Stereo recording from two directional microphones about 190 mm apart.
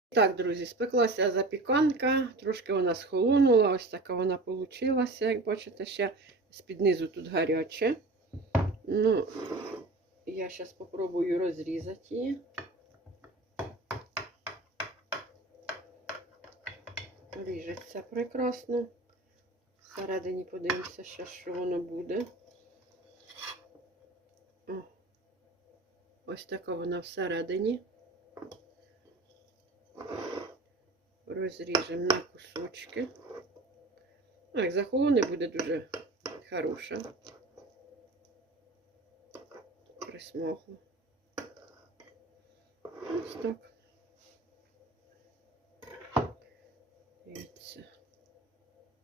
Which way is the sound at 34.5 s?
65° right (ahead or behind).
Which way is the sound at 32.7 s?
65° right (ahead or behind).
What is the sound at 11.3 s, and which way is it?
Speech, 35° right (ahead or behind).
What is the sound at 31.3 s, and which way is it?
Speech, 65° right (ahead or behind).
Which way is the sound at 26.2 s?
70° right (ahead or behind).